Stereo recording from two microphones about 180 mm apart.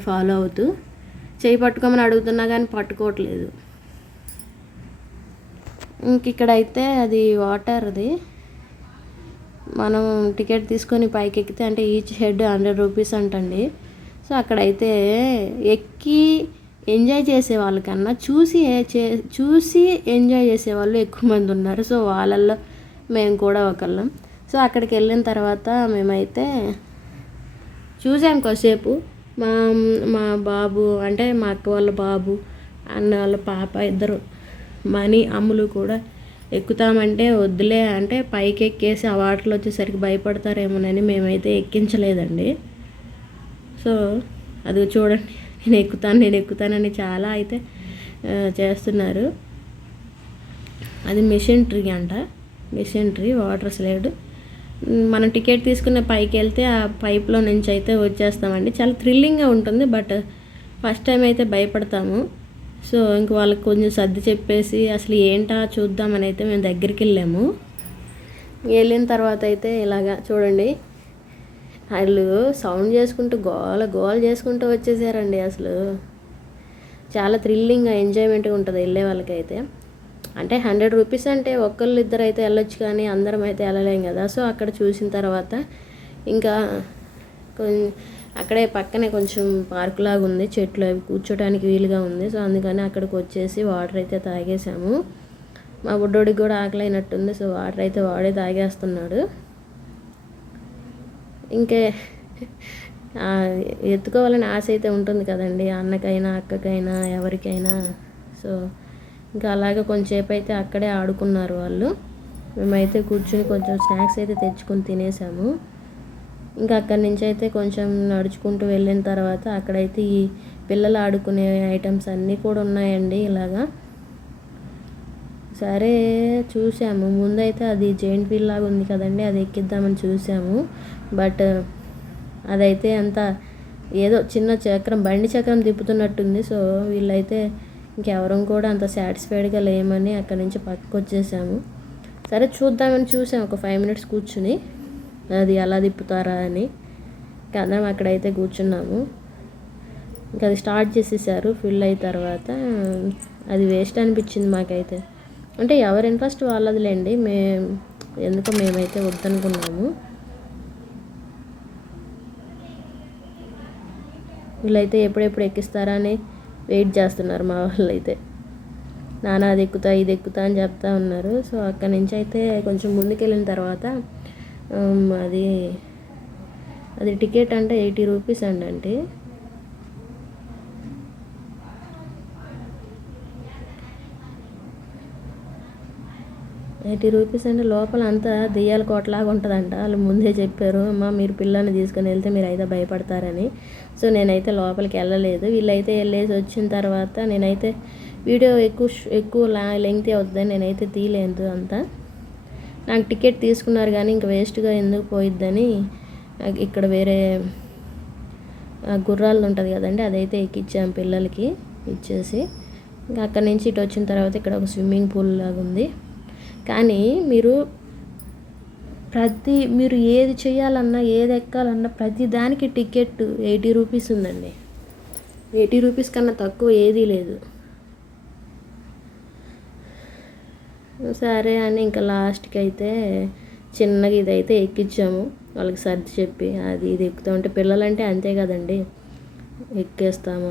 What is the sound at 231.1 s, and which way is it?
A woman's voice, 10° left (ahead or behind).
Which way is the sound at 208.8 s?
5° left (ahead or behind).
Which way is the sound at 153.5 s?
5° left (ahead or behind).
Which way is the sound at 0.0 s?
Centre (ahead or behind).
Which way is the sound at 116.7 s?
5° left (ahead or behind).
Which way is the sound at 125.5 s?
5° left (ahead or behind).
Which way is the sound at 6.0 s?
Centre (ahead or behind).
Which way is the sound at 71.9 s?
5° left (ahead or behind).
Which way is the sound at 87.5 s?
Centre (ahead or behind).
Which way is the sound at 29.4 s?
10° left (ahead or behind).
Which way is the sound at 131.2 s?
Centre (ahead or behind).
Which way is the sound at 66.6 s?
30° right (ahead or behind).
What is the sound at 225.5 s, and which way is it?
A woman's voice, 10° left (ahead or behind).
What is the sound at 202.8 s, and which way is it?
A woman's voice, 5° left (ahead or behind).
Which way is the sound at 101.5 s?
5° left (ahead or behind).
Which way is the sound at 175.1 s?
10° left (ahead or behind).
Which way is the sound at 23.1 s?
5° left (ahead or behind).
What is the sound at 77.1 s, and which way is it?
Speech, 5° left (ahead or behind).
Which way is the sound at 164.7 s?
5° left (ahead or behind).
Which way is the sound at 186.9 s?
10° left (ahead or behind).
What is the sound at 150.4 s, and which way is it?
A woman's voice, 10° left (ahead or behind).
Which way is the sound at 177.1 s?
10° left (ahead or behind).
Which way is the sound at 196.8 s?
10° left (ahead or behind).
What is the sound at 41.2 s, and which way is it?
Speech, 30° right (ahead or behind).